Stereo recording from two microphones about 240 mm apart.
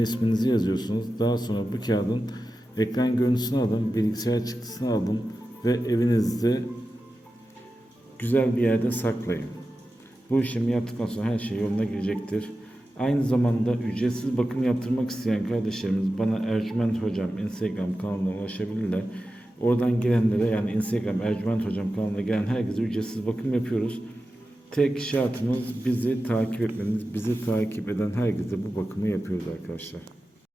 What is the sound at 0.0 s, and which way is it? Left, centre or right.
A man's voice, centre.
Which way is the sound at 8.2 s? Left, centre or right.
Centre.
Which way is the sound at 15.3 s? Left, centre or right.
Centre.